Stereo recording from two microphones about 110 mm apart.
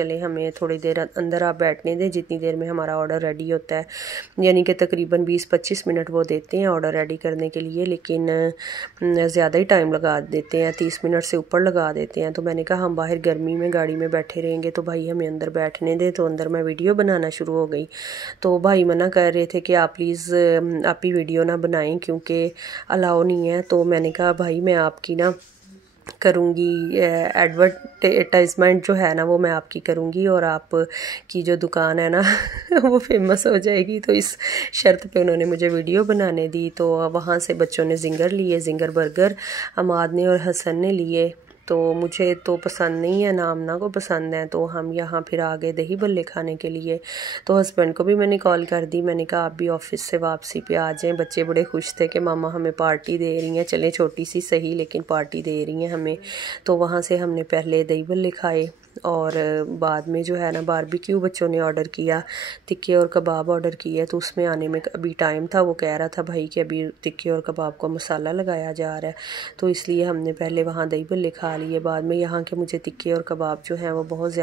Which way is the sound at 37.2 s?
30° right (ahead or behind).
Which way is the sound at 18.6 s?
35° right (ahead or behind).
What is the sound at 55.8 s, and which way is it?
Speech, 35° right (ahead or behind).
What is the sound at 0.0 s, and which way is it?
Speech, 25° right (ahead or behind).